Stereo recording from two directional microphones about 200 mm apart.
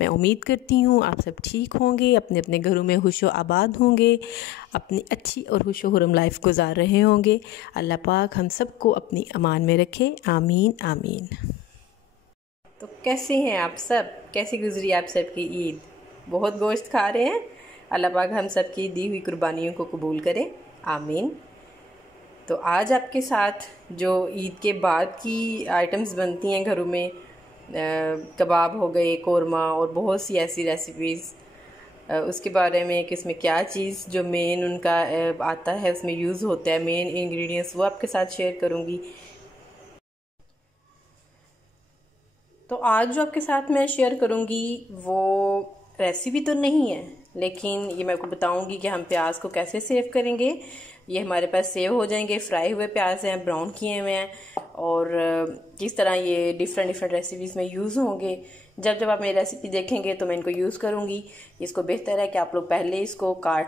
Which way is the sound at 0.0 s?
60° left (ahead or behind).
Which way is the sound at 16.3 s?
Centre (ahead or behind).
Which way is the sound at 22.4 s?
5° left (ahead or behind).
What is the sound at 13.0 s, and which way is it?
Speech, 5° left (ahead or behind).